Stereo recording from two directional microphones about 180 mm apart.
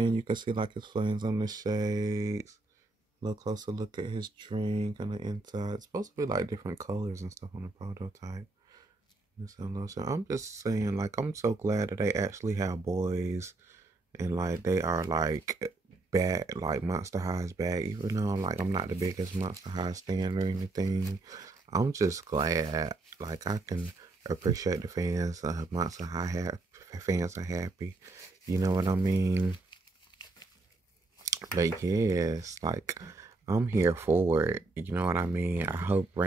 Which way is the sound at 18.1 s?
20° right (ahead or behind).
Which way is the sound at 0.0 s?
25° right (ahead or behind).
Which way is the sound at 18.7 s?
20° right (ahead or behind).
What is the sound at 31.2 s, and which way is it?
Speech, 20° right (ahead or behind).